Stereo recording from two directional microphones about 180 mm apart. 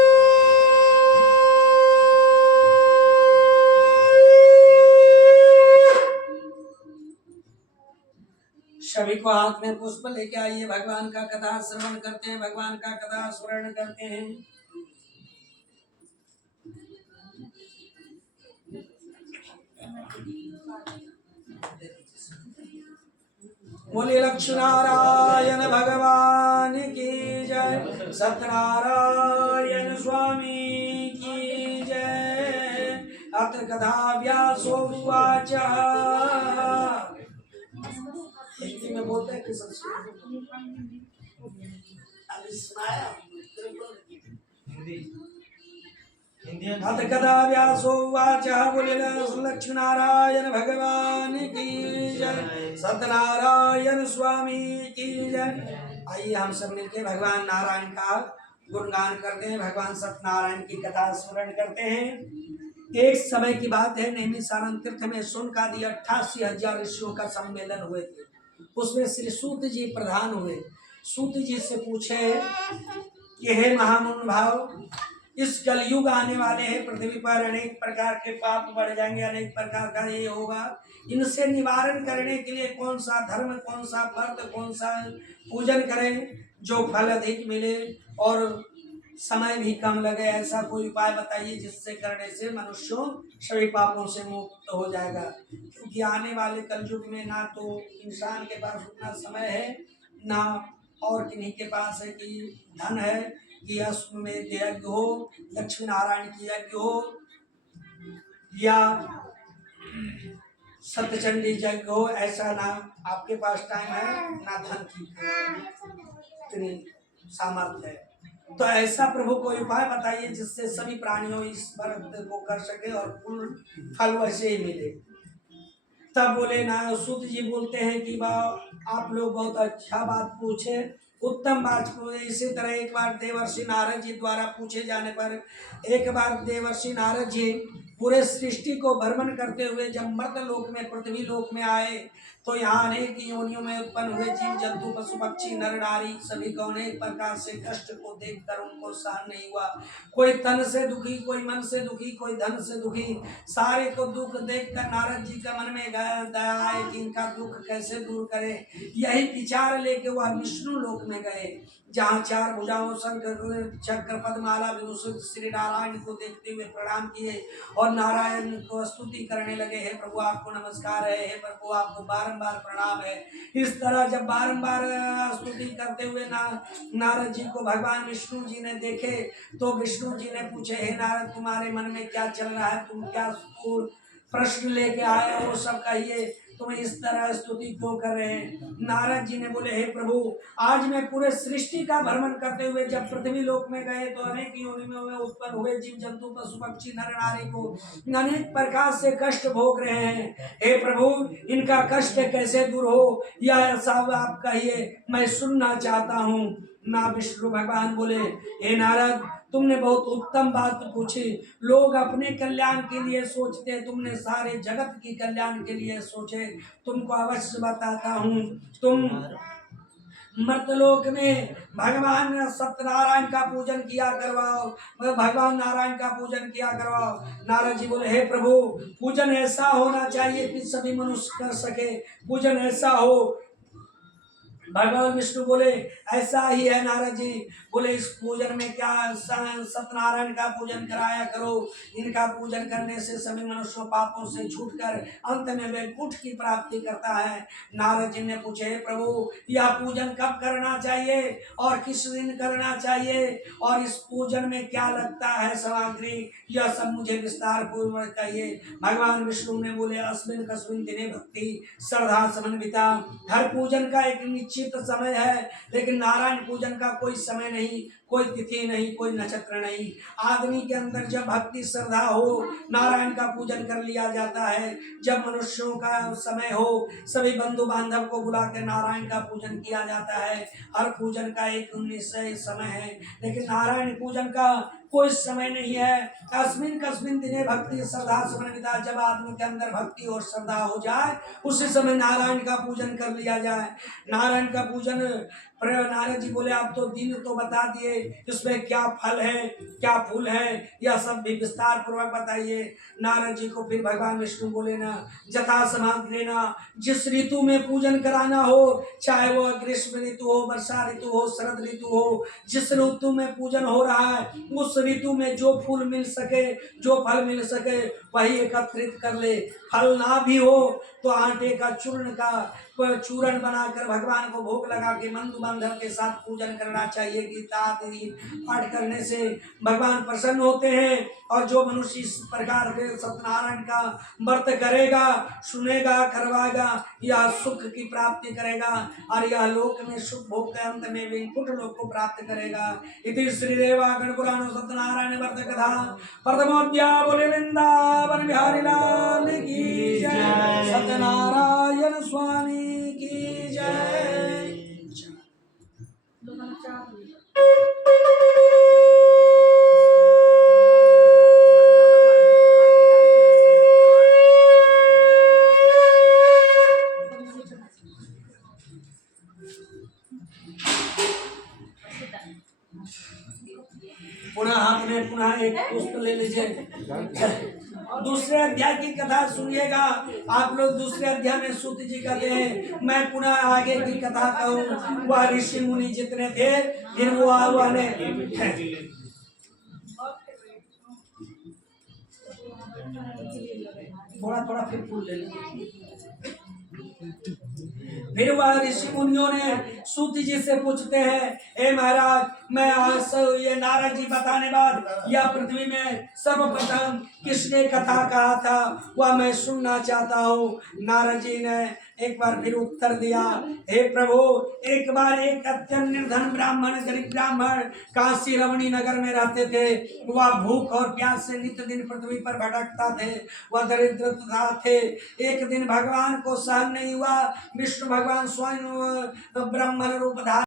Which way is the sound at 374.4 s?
20° left (ahead or behind).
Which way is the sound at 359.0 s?
20° left (ahead or behind).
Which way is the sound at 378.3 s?
15° left (ahead or behind).